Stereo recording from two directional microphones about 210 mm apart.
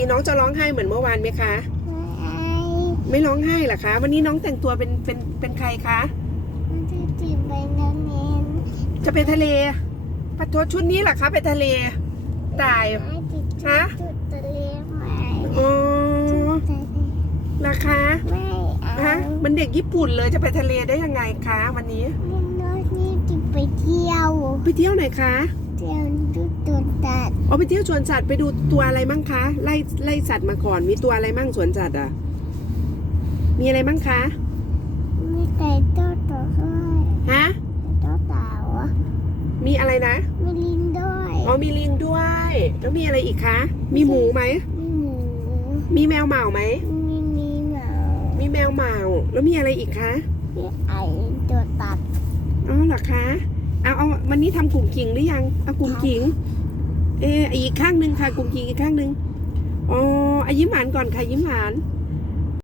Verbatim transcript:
น้องจะร้องไห้เหมือนเมื่อวานไหมคะไม่ร้องไห้เหรอคะวันนี้น้องแต่งตัวเป็นเป็นเป็นใครคะจะไปทะเลปัดโทษชุดนี้เหรอคะไปทะเลตายฮะอ๋อราคาฮะมันเด็กญี่ปุ่นเลยจะไปทะเลได้ยังไงคะวันนี้น้องนี่จะไปเที่ยวไปเที่ยวไหนคะเที่ยวดูตัวสัตว์อ๋อไปเที่ยวสวนสัตว์ไปดูตัวอะไรมั่งคะไล่ไล่สัตว์มาก่อนมีตัวอะไรมั่งสวนสัตว์อ่ะมีอะไรมั่งคะมีไก่ตัวต่อฮะตัวเต่ามีอะไรนะมีลิงด้วยอ๋อมีลิงด้วยแล้วมีอะไรอีกคะมีหมูไหมมีหมูมีแมวเหม่าไหมมีมีเหม่ามีแมวเหม่าแล้วมีอะไรอีกคะมีไก่ตัวตัดอ๋อเหรอคะเอาเอาวันนี้ทำกุ้งกิ่งหรือยังเอากุ้งกิ่งเอออีกข้างหนึ่งค่ะกุ้งกิ่งอีกข้างหนึ่งอ๋อยิ้มหวานก่อนค่ะยิ้มหวาน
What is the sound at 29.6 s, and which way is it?
Speech, 50° left (ahead or behind).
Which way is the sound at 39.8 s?
35° left (ahead or behind).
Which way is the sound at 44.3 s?
35° left (ahead or behind).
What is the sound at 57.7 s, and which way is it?
A woman's voice, 30° left (ahead or behind).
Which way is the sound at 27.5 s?
40° left (ahead or behind).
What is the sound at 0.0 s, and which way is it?
Speech, 45° left (ahead or behind).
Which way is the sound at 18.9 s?
30° left (ahead or behind).